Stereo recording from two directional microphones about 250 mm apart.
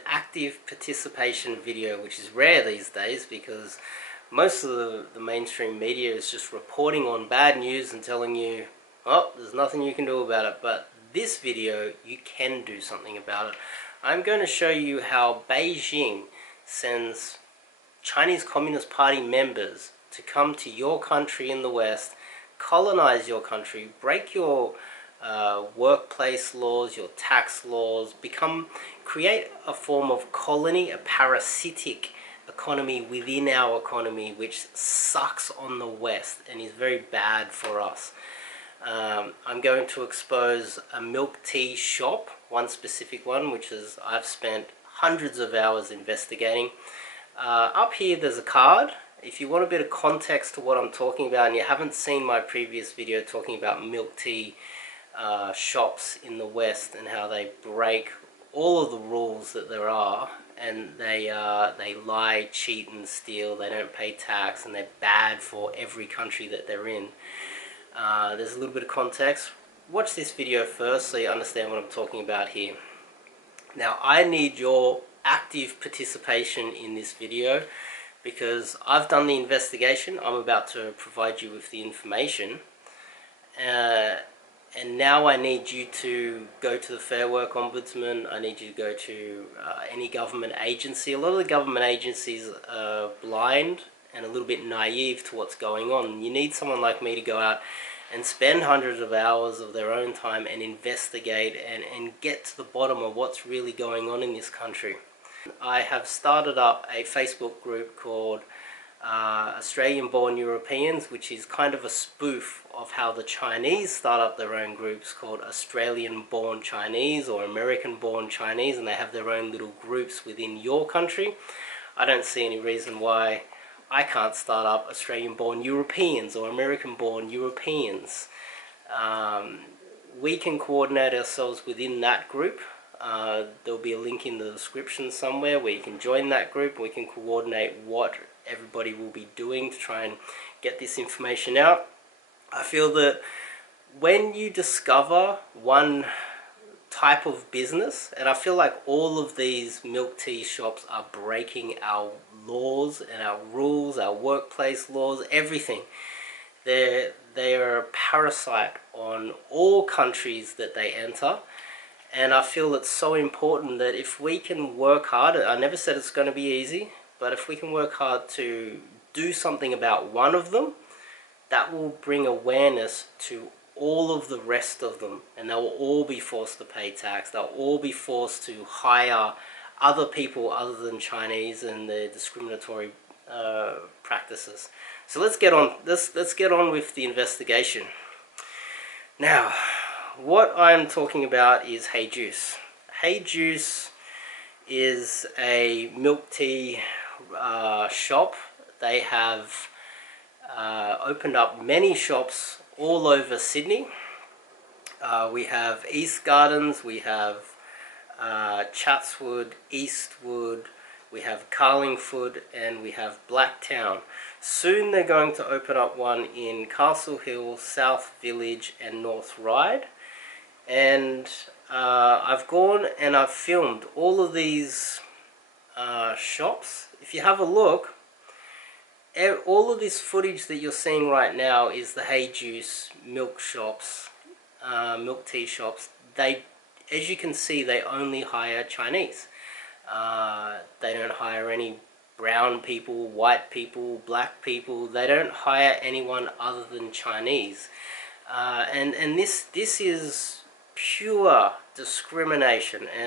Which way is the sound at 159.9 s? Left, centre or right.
Centre.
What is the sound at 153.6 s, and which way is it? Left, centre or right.
Speech, right.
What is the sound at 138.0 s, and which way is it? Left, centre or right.
Speech, centre.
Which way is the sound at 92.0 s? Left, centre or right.
Centre.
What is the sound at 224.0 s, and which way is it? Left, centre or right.
Speech, right.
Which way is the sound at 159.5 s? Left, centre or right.
Right.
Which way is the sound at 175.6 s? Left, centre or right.
Right.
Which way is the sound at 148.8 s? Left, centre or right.
Right.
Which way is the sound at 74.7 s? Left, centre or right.
Right.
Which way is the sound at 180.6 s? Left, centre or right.
Centre.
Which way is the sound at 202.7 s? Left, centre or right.
Right.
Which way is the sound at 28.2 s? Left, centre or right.
Centre.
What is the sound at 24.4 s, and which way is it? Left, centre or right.
Speech, right.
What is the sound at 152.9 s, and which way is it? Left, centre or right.
Speech, centre.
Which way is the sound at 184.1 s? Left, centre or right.
Centre.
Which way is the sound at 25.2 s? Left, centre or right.
Centre.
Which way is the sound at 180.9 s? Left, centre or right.
Centre.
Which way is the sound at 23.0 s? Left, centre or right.
Centre.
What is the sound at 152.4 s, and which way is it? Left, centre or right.
Speech, right.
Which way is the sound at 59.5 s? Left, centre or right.
Centre.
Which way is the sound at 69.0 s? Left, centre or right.
Centre.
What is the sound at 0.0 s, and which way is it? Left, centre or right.
Speech, centre.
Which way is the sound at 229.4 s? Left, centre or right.
Right.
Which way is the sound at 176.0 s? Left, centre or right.
Centre.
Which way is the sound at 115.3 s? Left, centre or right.
Centre.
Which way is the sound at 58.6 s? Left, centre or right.
Right.